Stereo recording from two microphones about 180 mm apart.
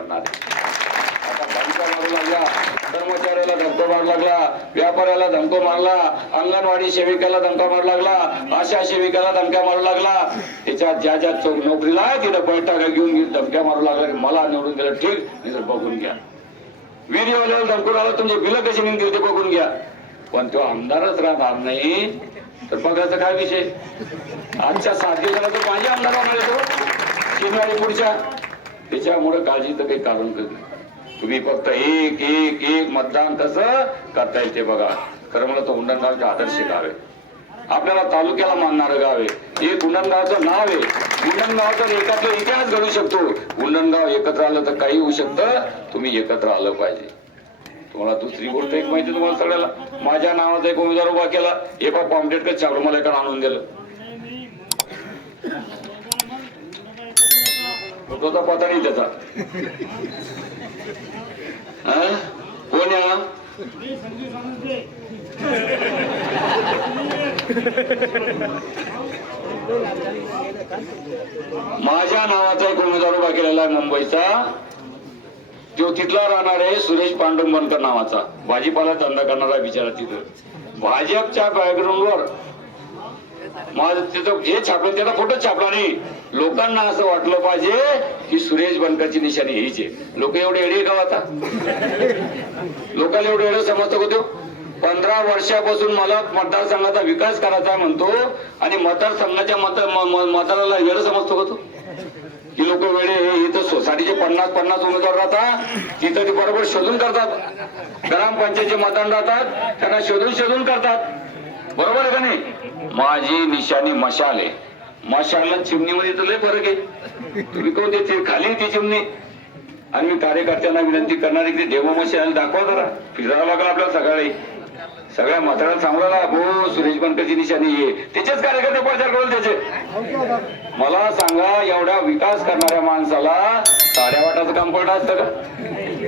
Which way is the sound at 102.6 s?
50° left (ahead or behind).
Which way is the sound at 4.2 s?
55° left (ahead or behind).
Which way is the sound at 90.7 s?
50° left (ahead or behind).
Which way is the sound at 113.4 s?
10° left (ahead or behind).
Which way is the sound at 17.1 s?
50° left (ahead or behind).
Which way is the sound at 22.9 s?
50° left (ahead or behind).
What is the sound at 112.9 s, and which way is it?
A man's voice, 5° left (ahead or behind).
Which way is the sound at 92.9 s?
50° left (ahead or behind).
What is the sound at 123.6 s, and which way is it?
A man's voice, 45° left (ahead or behind).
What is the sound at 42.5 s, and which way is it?
A man's voice, 60° left (ahead or behind).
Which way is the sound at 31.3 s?
55° left (ahead or behind).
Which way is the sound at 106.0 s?
50° left (ahead or behind).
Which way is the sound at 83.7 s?
45° left (ahead or behind).